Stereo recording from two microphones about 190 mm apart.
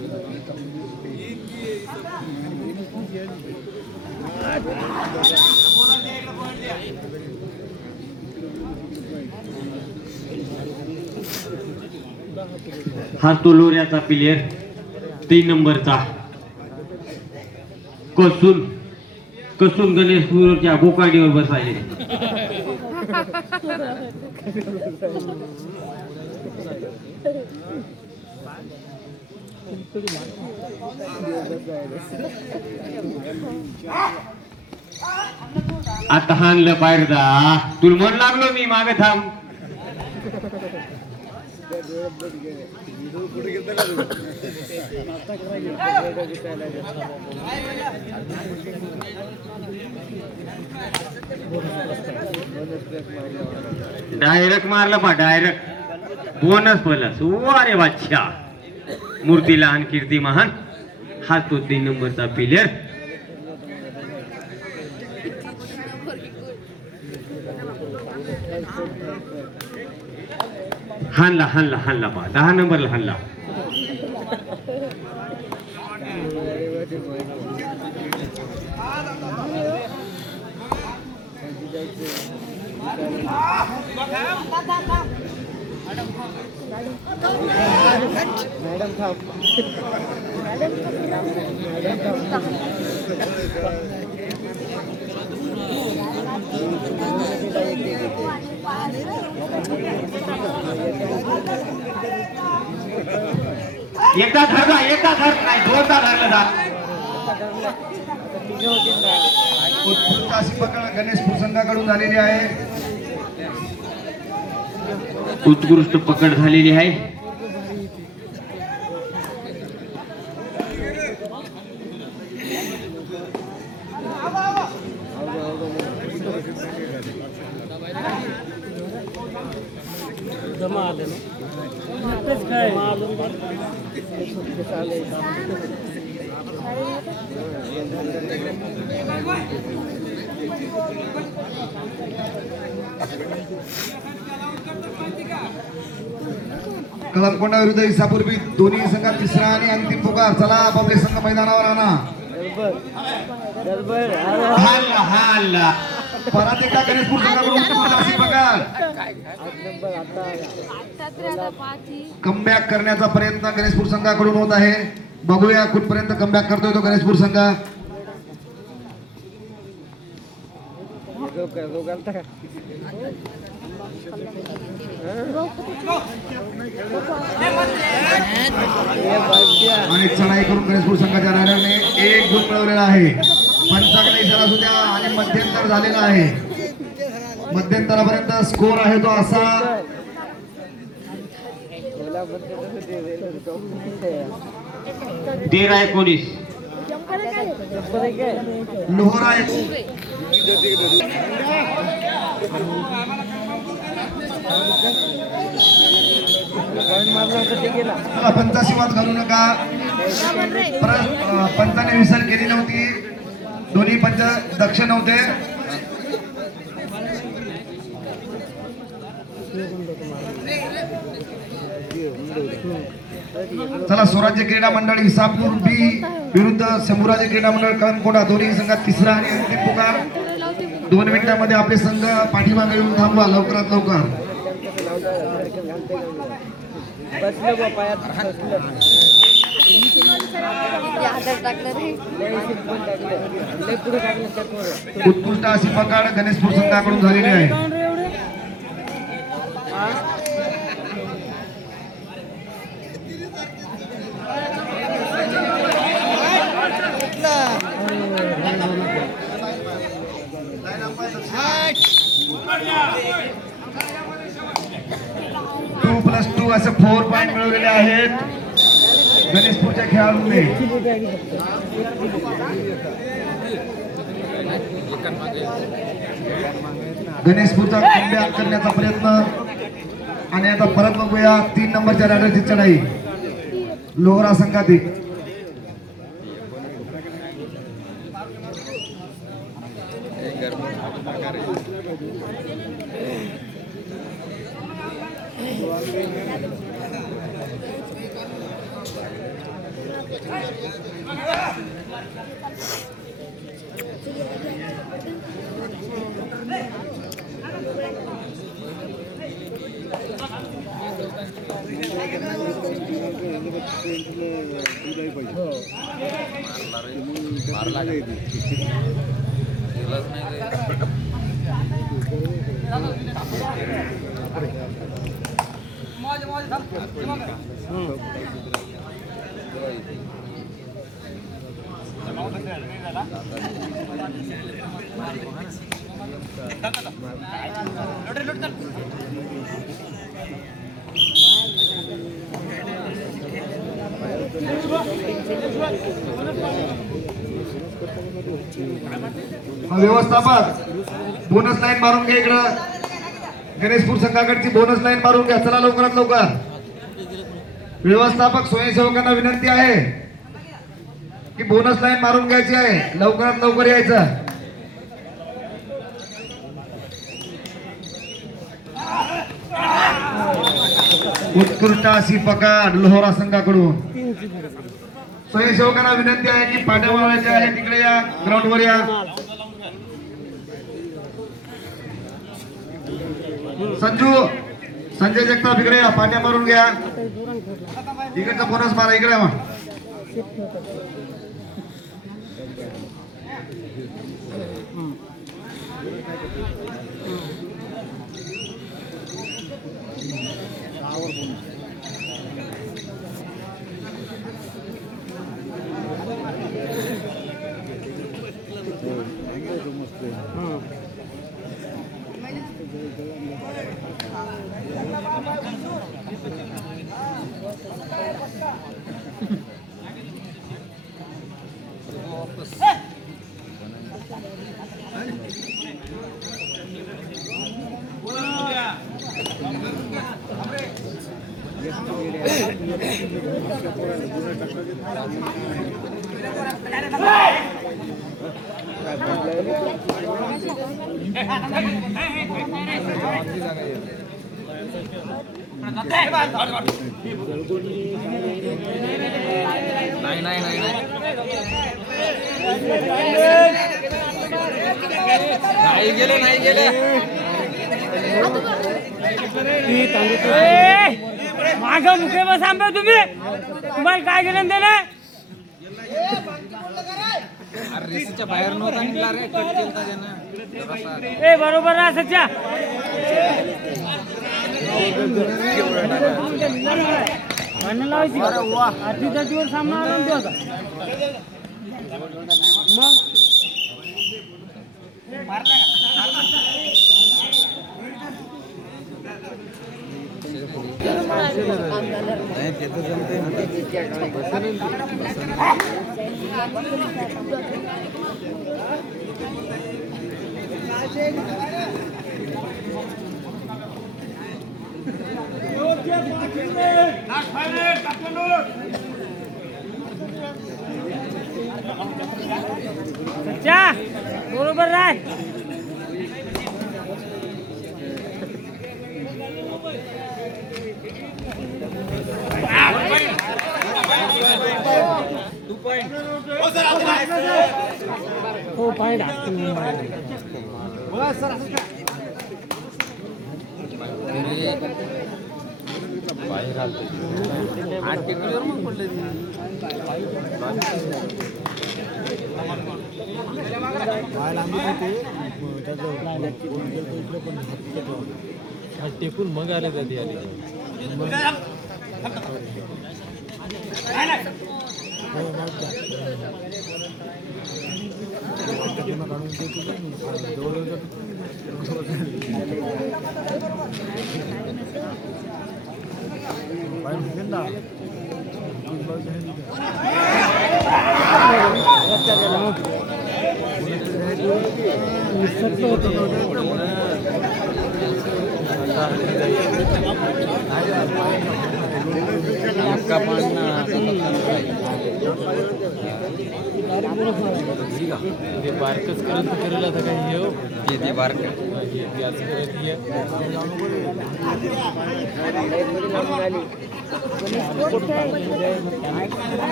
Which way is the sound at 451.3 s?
55° right (ahead or behind).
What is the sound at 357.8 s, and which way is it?
A man's voice, 5° right (ahead or behind).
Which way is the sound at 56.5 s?
10° left (ahead or behind).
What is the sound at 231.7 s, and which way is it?
A man's voice, 25° left (ahead or behind).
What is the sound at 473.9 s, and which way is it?
Chatter, 40° right (ahead or behind).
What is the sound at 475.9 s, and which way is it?
A man's voice, 10° right (ahead or behind).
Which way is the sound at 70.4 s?
25° right (ahead or behind).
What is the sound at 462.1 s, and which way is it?
A man's voice, 5° right (ahead or behind).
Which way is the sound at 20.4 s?
5° right (ahead or behind).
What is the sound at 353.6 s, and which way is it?
A man's voice, 10° right (ahead or behind).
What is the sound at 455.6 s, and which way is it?
Speech, 25° left (ahead or behind).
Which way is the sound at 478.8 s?
10° right (ahead or behind).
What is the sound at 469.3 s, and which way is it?
Speech, 40° right (ahead or behind).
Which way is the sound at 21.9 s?
40° right (ahead or behind).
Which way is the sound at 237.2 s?
10° right (ahead or behind).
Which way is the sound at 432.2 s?
55° right (ahead or behind).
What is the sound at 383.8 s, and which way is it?
A man's voice, 25° left (ahead or behind).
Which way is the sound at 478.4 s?
5° left (ahead or behind).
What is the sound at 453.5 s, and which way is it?
Chatter, 55° right (ahead or behind).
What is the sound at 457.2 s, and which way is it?
Chatter, 60° right (ahead or behind).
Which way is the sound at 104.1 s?
10° right (ahead or behind).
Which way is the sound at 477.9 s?
5° right (ahead or behind).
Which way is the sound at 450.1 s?
Centre (ahead or behind).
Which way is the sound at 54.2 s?
20° left (ahead or behind).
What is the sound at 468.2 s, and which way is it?
Speech, 30° left (ahead or behind).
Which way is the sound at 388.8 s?
30° left (ahead or behind).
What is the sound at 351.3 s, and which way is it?
A man's voice, 10° right (ahead or behind).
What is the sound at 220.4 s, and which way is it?
Chatter, 55° right (ahead or behind).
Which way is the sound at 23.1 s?
10° left (ahead or behind).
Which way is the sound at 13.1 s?
10° left (ahead or behind).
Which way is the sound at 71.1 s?
5° right (ahead or behind).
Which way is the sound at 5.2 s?
40° left (ahead or behind).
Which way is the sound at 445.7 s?
Centre (ahead or behind).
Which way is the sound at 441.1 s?
5° right (ahead or behind).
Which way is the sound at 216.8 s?
55° right (ahead or behind).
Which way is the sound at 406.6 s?
25° right (ahead or behind).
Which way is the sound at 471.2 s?
10° right (ahead or behind).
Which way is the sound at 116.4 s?
Centre (ahead or behind).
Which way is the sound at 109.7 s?
25° right (ahead or behind).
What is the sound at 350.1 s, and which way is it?
A man's voice, 35° right (ahead or behind).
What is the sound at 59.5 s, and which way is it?
A man's voice, 5° left (ahead or behind).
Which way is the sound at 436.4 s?
10° right (ahead or behind).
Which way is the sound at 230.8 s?
Centre (ahead or behind).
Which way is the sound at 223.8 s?
15° right (ahead or behind).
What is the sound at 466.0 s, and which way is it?
Speech, 20° right (ahead or behind).